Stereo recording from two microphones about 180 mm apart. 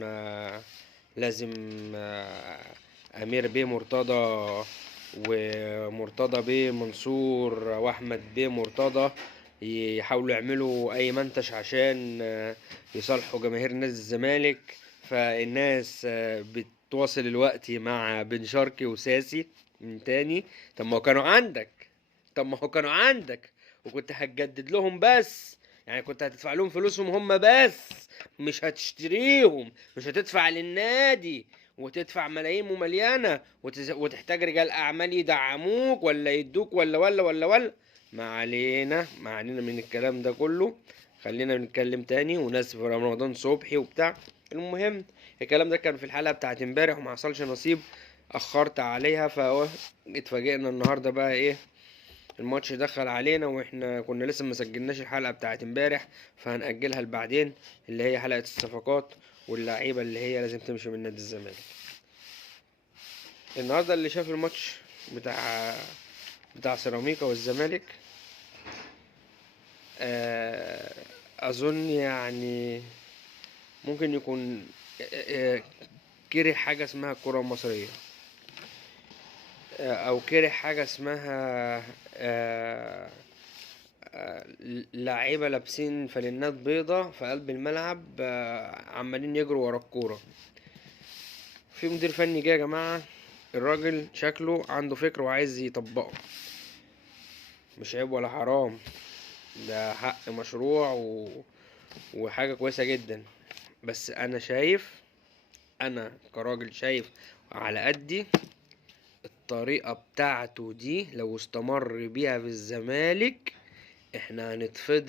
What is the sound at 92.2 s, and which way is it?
Speech, 10° left (ahead or behind).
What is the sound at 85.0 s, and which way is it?
Speech, 5° left (ahead or behind).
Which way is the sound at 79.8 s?
5° left (ahead or behind).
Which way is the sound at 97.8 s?
5° left (ahead or behind).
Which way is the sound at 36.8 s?
5° left (ahead or behind).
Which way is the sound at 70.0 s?
10° left (ahead or behind).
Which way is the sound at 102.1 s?
5° left (ahead or behind).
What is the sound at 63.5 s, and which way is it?
Speech, 10° left (ahead or behind).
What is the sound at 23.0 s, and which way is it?
Speech, 5° left (ahead or behind).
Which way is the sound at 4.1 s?
5° left (ahead or behind).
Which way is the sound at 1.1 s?
Centre (ahead or behind).